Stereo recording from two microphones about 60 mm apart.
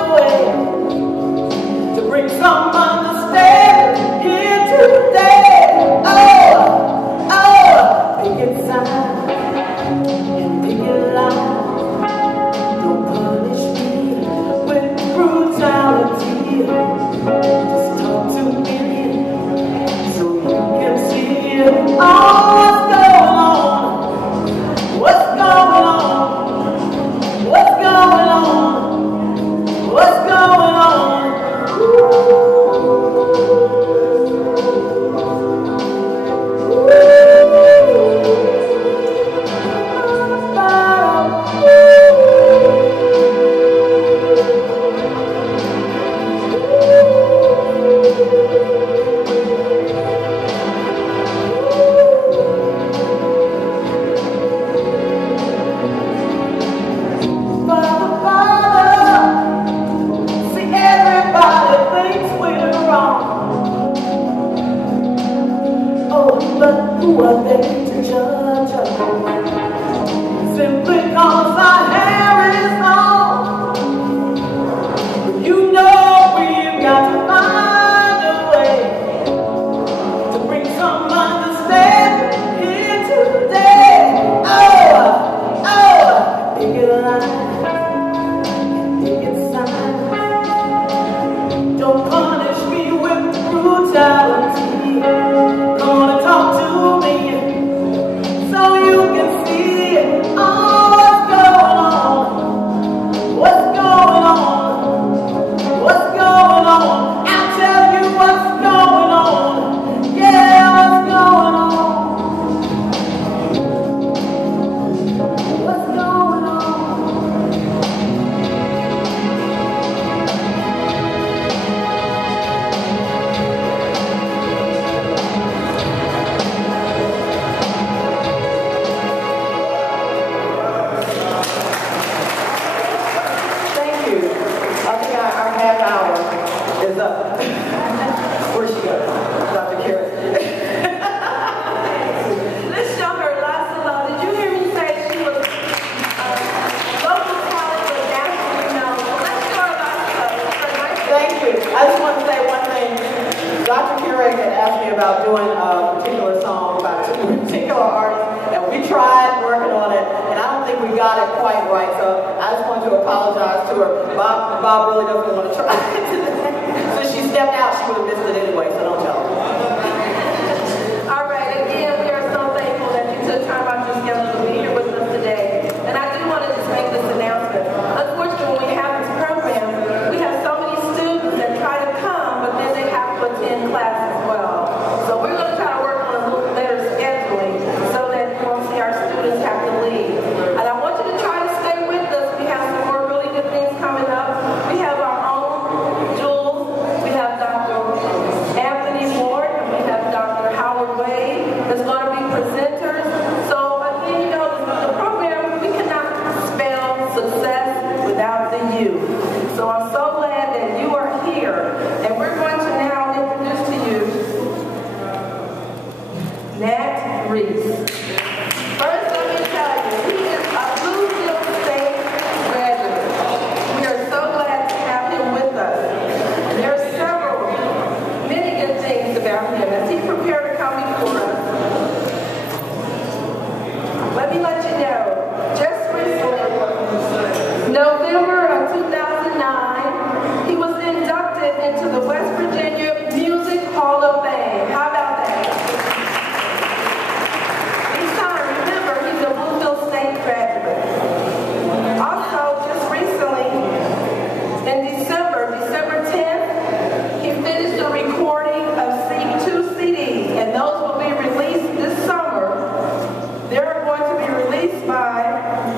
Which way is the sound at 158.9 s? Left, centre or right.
Left.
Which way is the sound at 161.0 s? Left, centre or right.
Left.